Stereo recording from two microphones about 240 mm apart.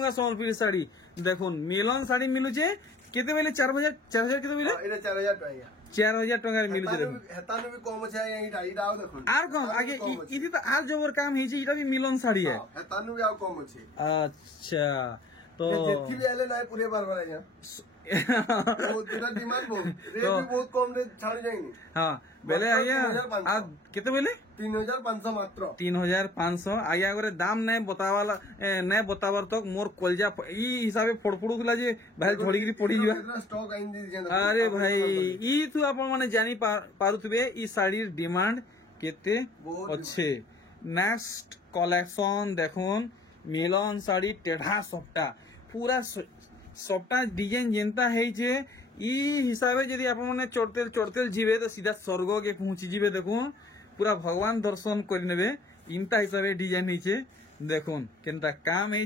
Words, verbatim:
সম্বলপুରୀ শাড়ी দেখুন মিলন শাড়ी मिलुचे केते बेले चार हजार चार हजार केते बेले एटा चार हजार टका चार हजार टका मिलुचे देखुन हेतानो भी कम छै एटा इडाओ देखुन आर कम आगे इति तो आर जोबर काम हे छै इटा भी मिलन शाड़ी है हेतानो भी आ कम छै अच्छा तो जेथि लेले नै पूरे बार बार आया बहुत दुरा डिमांड बहुत रेट भी बहुत कम रे छाड़ जाइनी हां बेले आया आ केते बेले तीन हजार पाँच सौ मात्र तीन हजार पाँच सौ आया करे दाम नै बतावाला नै बतावर तक मोर कलजा ई हिसाबे फड़फड़ुला जे भाई झड़ीगिरी पड़ी जिवा स्टॉक आइन दी अरे भाई ई तू अपन माने जानी पारुतबे ई साड़ी डिमांड केते अच्छे नेक्स्ट कलेक्शन देखुन मिलन साड़ी टेढ़ा सपटा पूरा सपटा डिजाइन जेनता है जे ई हिसाबे जदी आपण माने चढ़तेल चढ़तेल जीवे तो सीधा स्वर्ग के पहुंची जीवे देखुन पूरा भगवान दर्शन कर नेबे इनता हिसाबे डिजाइन हिचे देखुन केनता काम है।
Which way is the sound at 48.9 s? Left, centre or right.
Centre.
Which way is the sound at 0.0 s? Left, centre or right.
Centre.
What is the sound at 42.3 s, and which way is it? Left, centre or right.
Speech, centre.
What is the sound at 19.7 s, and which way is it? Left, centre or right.
Speech, centre.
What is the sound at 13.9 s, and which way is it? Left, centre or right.
A man's voice, centre.